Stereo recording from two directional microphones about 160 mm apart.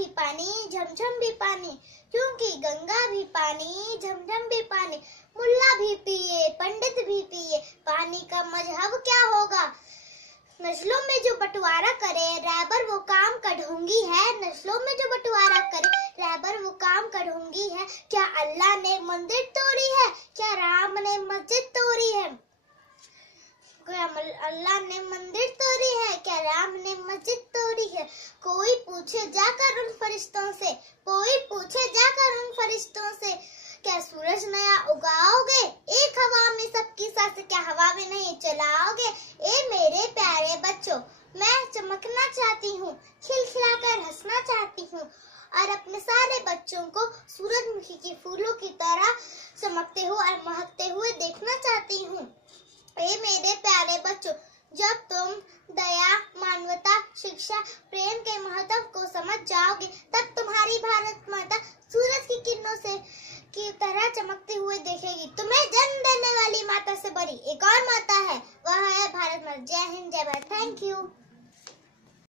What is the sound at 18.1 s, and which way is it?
Child singing, 20° right (ahead or behind).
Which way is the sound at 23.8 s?
20° right (ahead or behind).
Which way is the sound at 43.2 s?
20° right (ahead or behind).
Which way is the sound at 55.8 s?
20° right (ahead or behind).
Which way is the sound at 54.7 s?
20° right (ahead or behind).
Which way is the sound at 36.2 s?
20° right (ahead or behind).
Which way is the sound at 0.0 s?
15° right (ahead or behind).